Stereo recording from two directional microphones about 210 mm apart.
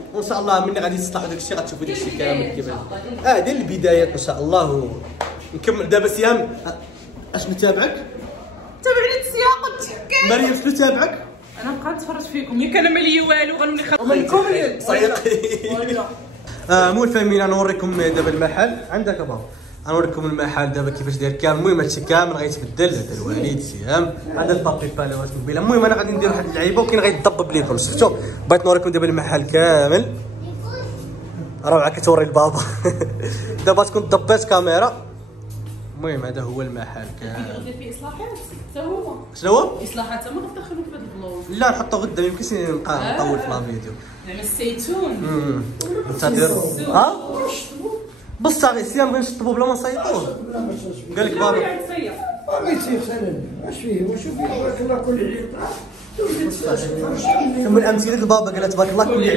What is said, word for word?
وان شاء الله ملي غادي تصلحوا داكشي غتشوفوا داكشي كامل كيفاش. اه ديال البدايات ما شاء الله. نكمل دابا سيام. اشنو تابعك؟ تابعني السياق والتحكيم. مريم شنو تابعك؟ انا نبقى نتفرج فيكم ياك انا مالي والو غنولي خاطركم صيقي. اه مو الفاميله نوريكم دابا المحل عندك بابا. غنوريكم المحل دابا كيفاش داير كامل. المهم هادشي كامل غيتبدل. هذا الوليد سيام هذا الطابي بالوات مبيله. المهم انا غادي ندير واحد اللعيبه وكاين غيتضبب ليكم. شفتوا بغيت نوريكم دابا المحل كامل. روعه كتوري البابا. دابا تكون ضبات كاميرا. المهم هذا هو المحل كامل. غادي فيه اصلاحات حتى هو. شنو هو؟ اصلاحات ما غتدخلوا في هذا البلوغ. لا نحطو غدا ميمكنش نبقى نطول في لا فيديو. زعما الزيتون. انت دير ها؟ بص صافي سيام بغينا نشطبو بلا ما نصيطوه. قال لك بابا. ما يصير خلل. واش فيه؟ واش فيه؟ تبارك الله كل عيد. من الامثله البابا قالت تبارك الله كل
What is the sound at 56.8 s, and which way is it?
A man's voice, 5° left (ahead or behind).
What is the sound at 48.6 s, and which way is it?
A man's voice, 15° left (ahead or behind).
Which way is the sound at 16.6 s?
15° left (ahead or behind).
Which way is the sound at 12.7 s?
55° right (ahead or behind).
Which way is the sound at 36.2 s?
15° left (ahead or behind).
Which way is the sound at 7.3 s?
20° left (ahead or behind).